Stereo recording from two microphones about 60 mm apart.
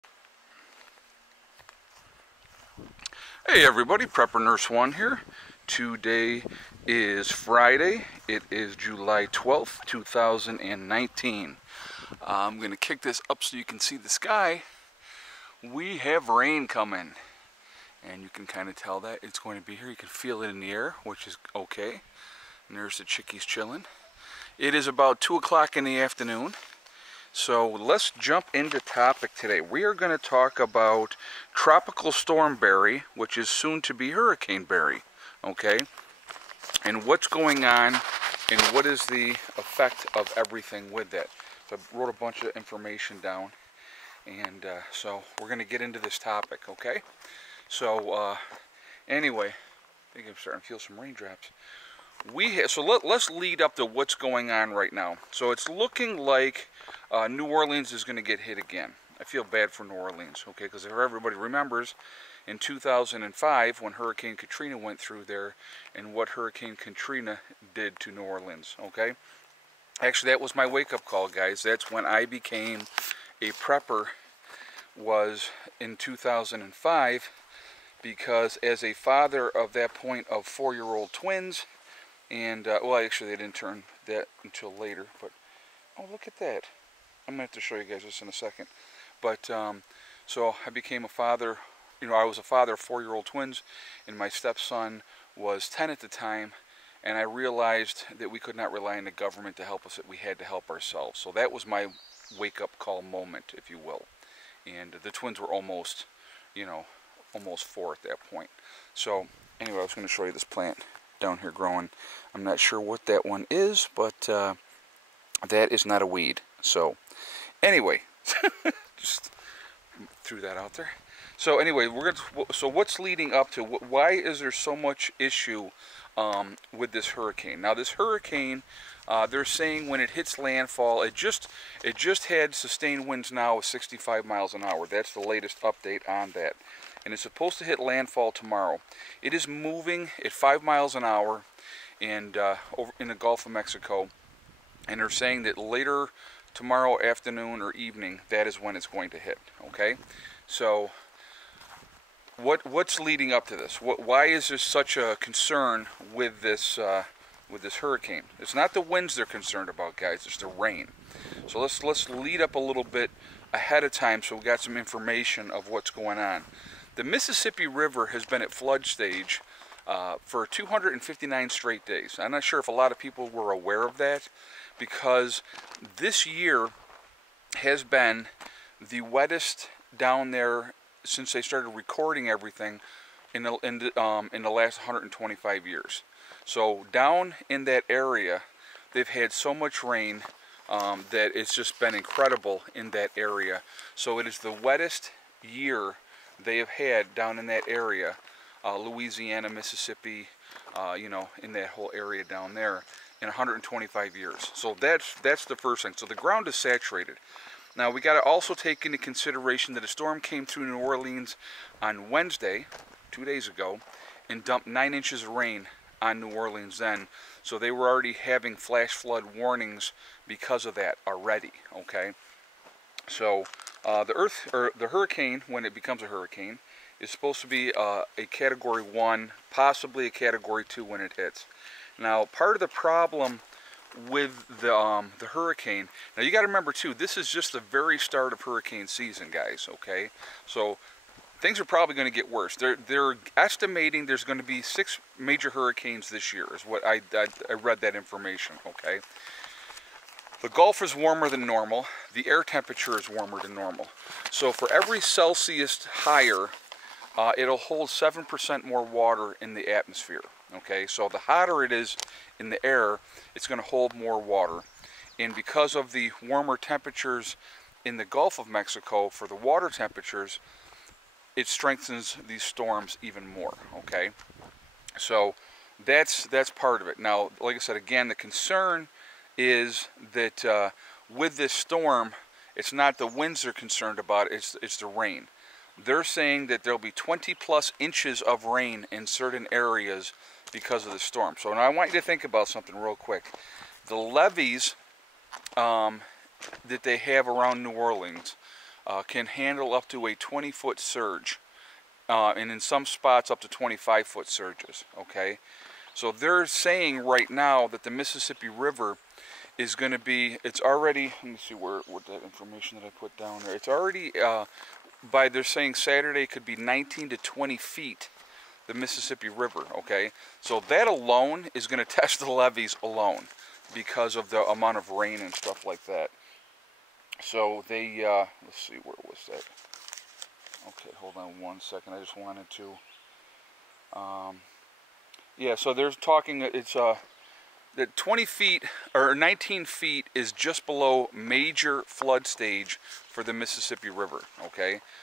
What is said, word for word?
Hey everybody, Prepper Nurse One here. Today is Friday. It is July twelfth, two thousand nineteen. Uh, I'm going to kick this up so you can see the sky. We have rain coming. And you can kind of tell that it's going to be here. You can feel it in the air, which is okay. And there's the chickies chilling. It is about two o'clock in the afternoon. So let's jump into topic today. We are going to talk about Tropical Storm Barry, which is soon to be Hurricane Barry, okay? And what's going on and what is the effect of everything with that. So I wrote a bunch of information down, and uh, so we're going to get into this topic, okay? So uh, anyway, I think I'm starting to feel some raindrops. We ha so let, let's lead up to what's going on right now. So it's looking like uh, New Orleans is going to get hit again. I feel bad for New Orleans, okay, because if everybody remembers, in two thousand five when Hurricane Katrina went through there and what Hurricane Katrina did to New Orleans, okay? Actually, that was my wake-up call, guys. That's when I became a prepper, was in two thousand five, because as a father of that point of four-year-old twins, and, uh, well, actually, they didn't turn that until later, but, oh, look at that. I'm going to have to show you guys this in a second. But, um, so I became a father, you know, I was a father of four-year-old twins, and my stepson was ten at the time, and I realized that we could not rely on the government to help us, that we had to help ourselves. So that was my wake-up call moment, if you will. And the twins were almost, you know, almost four at that point. So, anyway, I was going to show you this plant down here growing. I'm not sure what that one is, but uh, that is not a weed. So anyway, just threw that out there. So anyway, we're going to, so what's leading up to, why is there so much issue um, with this hurricane? Now this hurricane, uh, they're saying when it hits landfall, it just it just had sustained winds now of sixty-five miles an hour. That's the latest update on that. And it's supposed to hit landfall tomorrow. It is moving at five miles an hour and uh, over in the Gulf of Mexico. And they're saying that later tomorrow afternoon or evening, that is when it's going to hit. Okay, so what what's leading up to this? What, why is there such a concern with this uh, with this hurricane? It's not the winds they're concerned about, guys. It's the rain. So let's let's lead up a little bit ahead of time so we got some information of what's going on. The Mississippi River has been at flood stage uh, for two hundred fifty-nine straight days. I'm not sure if a lot of people were aware of that, because this year has been the wettest down there since they started recording everything in the, in the, um, in the last one hundred twenty-five years. So down in that area, they've had so much rain um, that it's just been incredible in that area. So it is the wettest year they have had down in that area, uh, Louisiana, Mississippi, uh, you know, in that whole area down there, in one hundred twenty-five years. So that's that's the first thing. So the ground is saturated. Now we got to also take into consideration that a storm came through New Orleans on Wednesday, two days ago, and dumped nine inches of rain on New Orleans then. So they were already having flash flood warnings because of that already. Okay. So uh, the earth or the hurricane, when it becomes a hurricane, is supposed to be uh, a category one, possibly a category two when it hits. Now, part of the problem with the um, the hurricane, now you got to remember too, this is just the very start of hurricane season, guys. Okay, so things are probably going to get worse. They're they're estimating there's going to be six major hurricanes this year. Is what I I, I read that information. Okay. The Gulf is warmer than normal. The air temperature is warmer than normal. So for every Celsius higher, uh, it'll hold seven percent more water in the atmosphere. Okay, so the hotter it is in the air, it's going to hold more water. And because of the warmer temperatures in the Gulf of Mexico for the water temperatures, it strengthens these storms even more. Okay, so that's that's part of it. Now, like I said, again, the concern is that uh, with this storm, it's not the winds they're concerned about, it's, it's the rain. They're saying that there'll be twenty plus inches of rain in certain areas because of the storm. So now I want you to think about something real quick. The levees um, that they have around New Orleans uh, can handle up to a twenty foot surge, uh, and in some spots up to twenty-five foot surges. Okay, so they're saying right now that the Mississippi River is going to be, it's already, let me see where, what that information that I put down there, it's already, uh, by, they're saying Saturday could be nineteen to twenty feet, the Mississippi River. Okay, so that alone is going to test the levees alone because of the amount of rain and stuff like that. So they, uh, let's see, where was that? Okay, hold on one second, I just wanted to, um, yeah, so they're talking, it's, uh, that twenty feet or nineteen feet is just below major flood stage for the Mississippi River. Okay,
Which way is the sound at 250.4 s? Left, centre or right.
Centre.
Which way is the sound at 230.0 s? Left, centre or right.
Centre.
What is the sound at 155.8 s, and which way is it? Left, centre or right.
Speech, centre.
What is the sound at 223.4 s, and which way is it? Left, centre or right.
Speech, centre.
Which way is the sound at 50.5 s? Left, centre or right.
Centre.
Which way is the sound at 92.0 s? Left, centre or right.
Centre.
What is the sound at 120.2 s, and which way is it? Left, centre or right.
Speech, centre.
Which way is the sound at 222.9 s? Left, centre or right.
Centre.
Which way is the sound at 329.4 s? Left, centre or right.
Right.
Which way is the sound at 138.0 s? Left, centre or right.
Centre.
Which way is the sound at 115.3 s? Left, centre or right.
Right.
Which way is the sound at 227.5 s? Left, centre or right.
Centre.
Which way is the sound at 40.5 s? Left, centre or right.
Centre.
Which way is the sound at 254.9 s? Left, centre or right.
Centre.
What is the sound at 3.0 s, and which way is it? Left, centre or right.
Speech, centre.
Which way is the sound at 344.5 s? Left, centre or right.
Centre.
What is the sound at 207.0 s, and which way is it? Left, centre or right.
Speech, centre.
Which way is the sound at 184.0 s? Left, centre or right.
Centre.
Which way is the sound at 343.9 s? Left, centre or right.
Right.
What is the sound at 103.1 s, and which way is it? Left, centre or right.
Speech, right.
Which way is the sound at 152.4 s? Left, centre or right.
Centre.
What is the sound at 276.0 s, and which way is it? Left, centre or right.
Speech, centre.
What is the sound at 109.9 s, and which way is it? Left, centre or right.
Speech, right.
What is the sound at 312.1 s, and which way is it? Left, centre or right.
Speech, right.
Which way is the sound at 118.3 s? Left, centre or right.
Right.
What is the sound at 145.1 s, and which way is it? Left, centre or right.
Speech, centre.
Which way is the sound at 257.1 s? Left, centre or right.
Centre.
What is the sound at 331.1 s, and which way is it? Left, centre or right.
Speech, right.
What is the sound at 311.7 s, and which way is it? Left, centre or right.
Speech, right.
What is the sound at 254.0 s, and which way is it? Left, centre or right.
Speech, right.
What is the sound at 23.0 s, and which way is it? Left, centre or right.
Speech, centre.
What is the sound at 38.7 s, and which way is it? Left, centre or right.
Speech, right.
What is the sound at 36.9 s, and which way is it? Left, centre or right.
Speech, right.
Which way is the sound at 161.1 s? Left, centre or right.
Centre.